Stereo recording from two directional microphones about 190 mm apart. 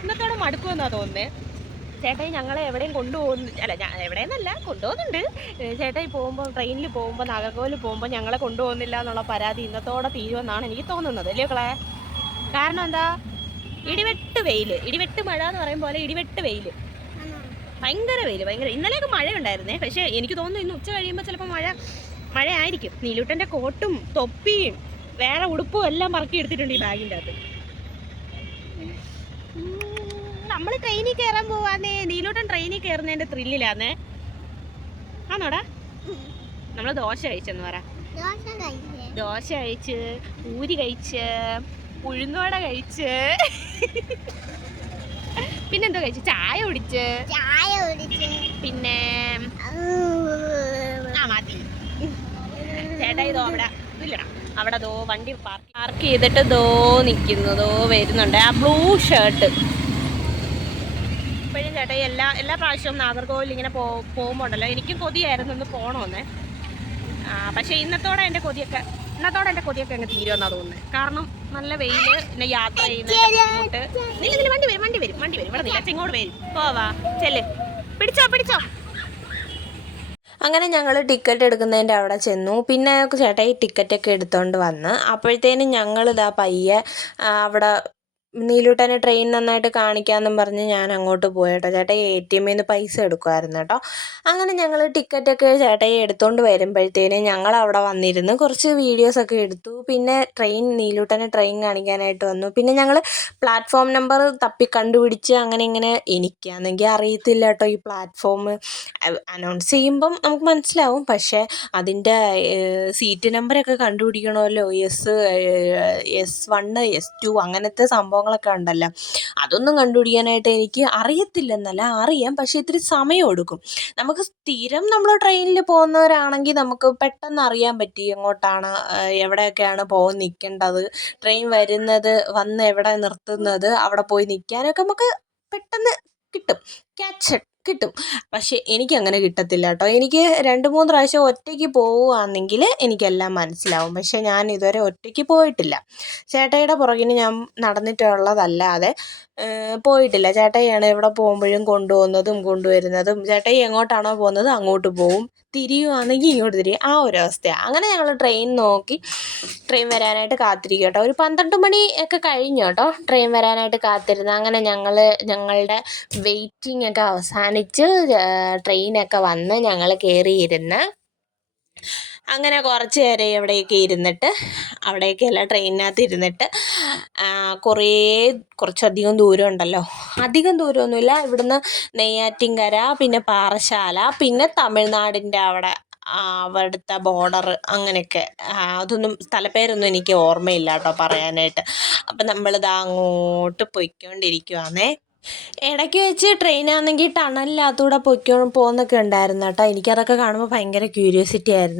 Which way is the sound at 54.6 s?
5° left (ahead or behind).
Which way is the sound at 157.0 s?
30° left (ahead or behind).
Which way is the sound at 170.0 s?
45° left (ahead or behind).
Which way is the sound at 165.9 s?
20° left (ahead or behind).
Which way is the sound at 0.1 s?
35° right (ahead or behind).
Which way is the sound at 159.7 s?
20° left (ahead or behind).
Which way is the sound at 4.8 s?
Centre (ahead or behind).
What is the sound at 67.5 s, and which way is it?
Speech, centre (ahead or behind).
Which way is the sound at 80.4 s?
25° left (ahead or behind).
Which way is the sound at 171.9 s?
35° left (ahead or behind).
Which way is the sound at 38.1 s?
20° left (ahead or behind).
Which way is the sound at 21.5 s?
5° left (ahead or behind).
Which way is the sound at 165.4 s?
35° left (ahead or behind).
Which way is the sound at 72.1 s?
Centre (ahead or behind).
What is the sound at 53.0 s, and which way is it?
Speech, 15° right (ahead or behind).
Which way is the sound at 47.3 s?
20° left (ahead or behind).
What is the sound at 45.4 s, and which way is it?
Speech, centre (ahead or behind).